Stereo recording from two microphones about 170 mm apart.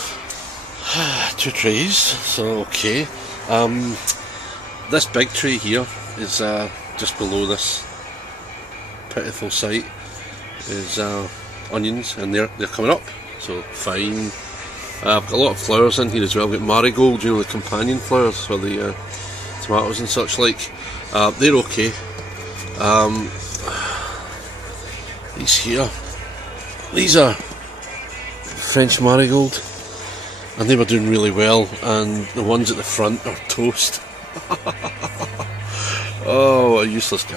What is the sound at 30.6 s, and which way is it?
Speech, centre (ahead or behind).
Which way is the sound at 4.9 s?
5° right (ahead or behind).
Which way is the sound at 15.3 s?
Centre (ahead or behind).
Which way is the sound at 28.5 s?
20° right (ahead or behind).